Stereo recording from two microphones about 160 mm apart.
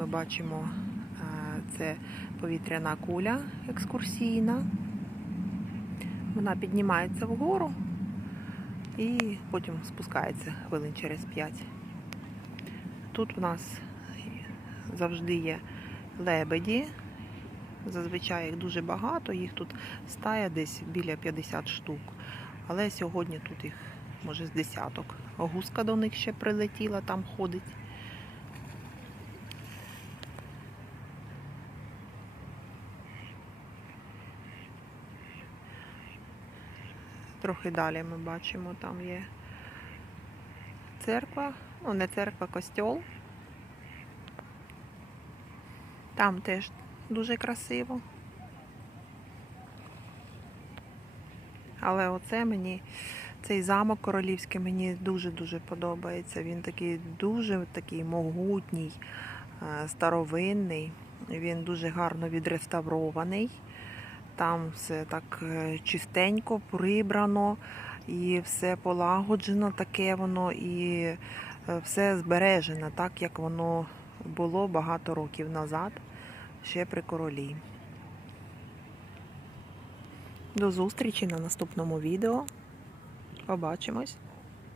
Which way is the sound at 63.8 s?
15° left (ahead or behind).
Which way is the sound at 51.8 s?
10° left (ahead or behind).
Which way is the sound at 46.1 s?
15° left (ahead or behind).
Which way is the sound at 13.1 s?
5° left (ahead or behind).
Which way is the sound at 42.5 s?
10° left (ahead or behind).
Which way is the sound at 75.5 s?
Centre (ahead or behind).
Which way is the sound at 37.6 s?
10° left (ahead or behind).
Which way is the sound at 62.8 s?
5° right (ahead or behind).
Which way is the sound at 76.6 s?
15° left (ahead or behind).